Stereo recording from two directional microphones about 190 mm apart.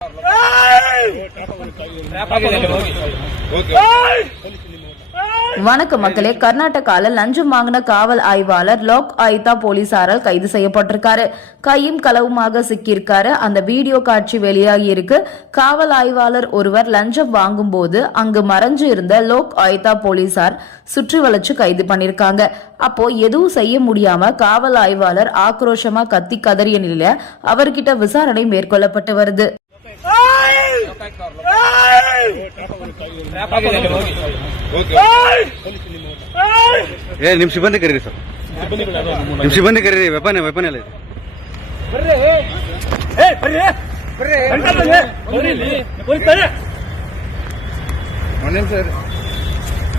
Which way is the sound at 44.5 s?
5° left (ahead or behind).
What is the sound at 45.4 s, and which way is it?
A man's voice, 35° right (ahead or behind).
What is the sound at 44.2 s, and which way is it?
A man's voice, 15° right (ahead or behind).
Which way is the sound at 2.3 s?
10° left (ahead or behind).